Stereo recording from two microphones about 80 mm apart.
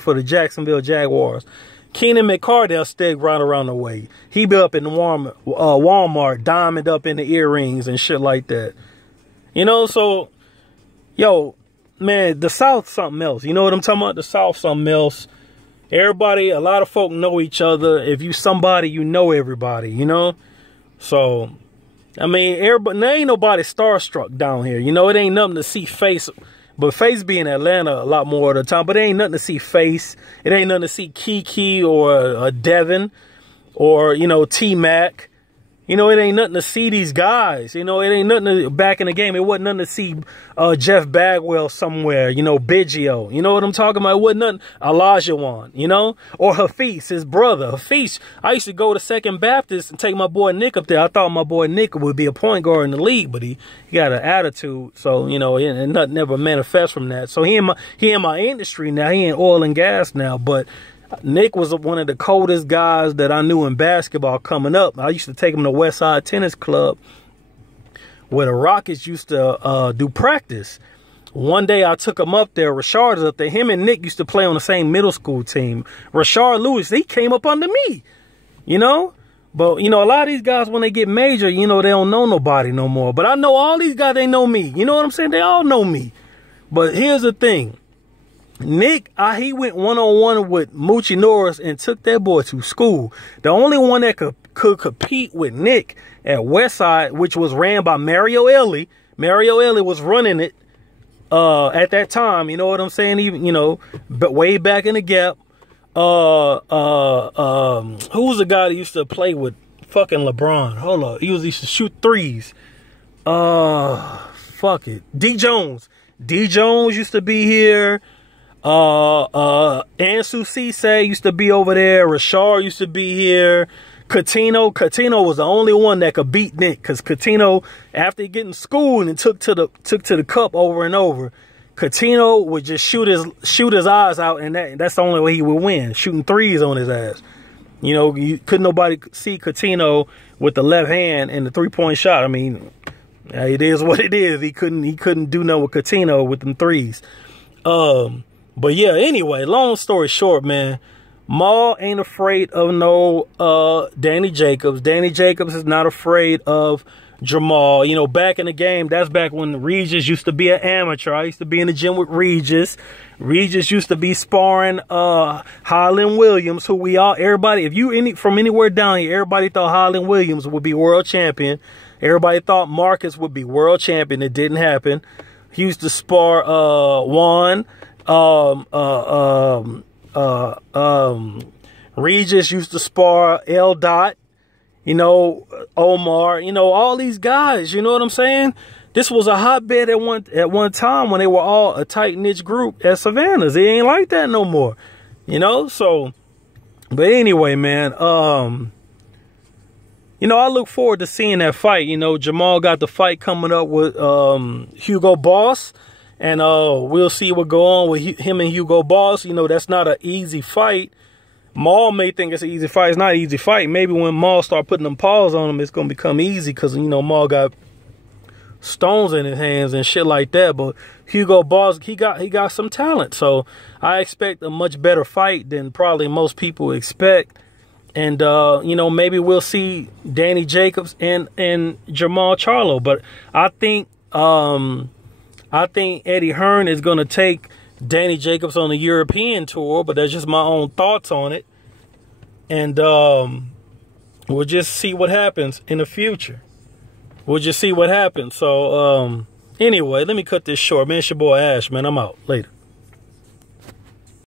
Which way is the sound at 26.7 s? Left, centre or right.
Left.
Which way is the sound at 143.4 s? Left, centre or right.
Left.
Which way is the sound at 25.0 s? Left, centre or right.
Left.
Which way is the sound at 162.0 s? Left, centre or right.
Left.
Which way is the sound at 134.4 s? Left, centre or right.
Left.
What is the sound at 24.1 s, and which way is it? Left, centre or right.
Speech, left.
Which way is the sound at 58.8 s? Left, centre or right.
Left.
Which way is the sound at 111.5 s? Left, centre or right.
Left.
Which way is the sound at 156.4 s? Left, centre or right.
Left.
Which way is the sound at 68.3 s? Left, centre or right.
Left.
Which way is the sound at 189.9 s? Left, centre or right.
Left.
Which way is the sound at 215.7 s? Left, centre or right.
Left.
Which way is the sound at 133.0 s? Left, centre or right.
Left.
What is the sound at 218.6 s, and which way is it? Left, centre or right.
Speech, left.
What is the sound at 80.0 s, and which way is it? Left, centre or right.
Speech, left.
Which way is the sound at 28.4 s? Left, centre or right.
Left.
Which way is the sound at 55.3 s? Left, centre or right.
Left.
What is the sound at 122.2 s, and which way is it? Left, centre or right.
Speech, left.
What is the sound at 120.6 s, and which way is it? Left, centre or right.
Speech, left.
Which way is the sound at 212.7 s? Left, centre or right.
Left.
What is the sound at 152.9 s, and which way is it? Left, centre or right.
Speech, left.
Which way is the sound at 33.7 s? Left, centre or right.
Left.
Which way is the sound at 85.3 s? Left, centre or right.
Left.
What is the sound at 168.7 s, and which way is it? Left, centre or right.
Speech, left.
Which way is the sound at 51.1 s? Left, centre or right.
Left.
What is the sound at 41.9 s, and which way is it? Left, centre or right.
A man's voice, left.